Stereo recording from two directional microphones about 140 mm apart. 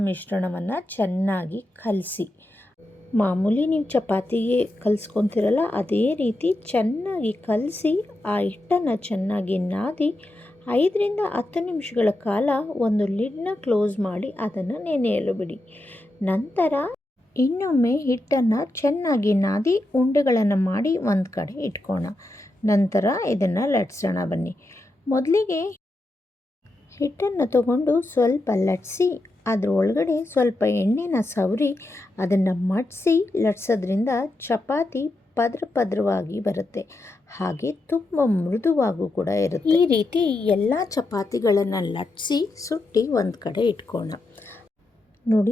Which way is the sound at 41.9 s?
35° left (ahead or behind).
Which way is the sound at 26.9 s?
20° left (ahead or behind).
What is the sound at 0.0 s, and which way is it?
A woman's voice, 10° left (ahead or behind).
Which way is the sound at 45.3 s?
15° left (ahead or behind).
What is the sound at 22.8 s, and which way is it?
A woman's voice, 20° left (ahead or behind).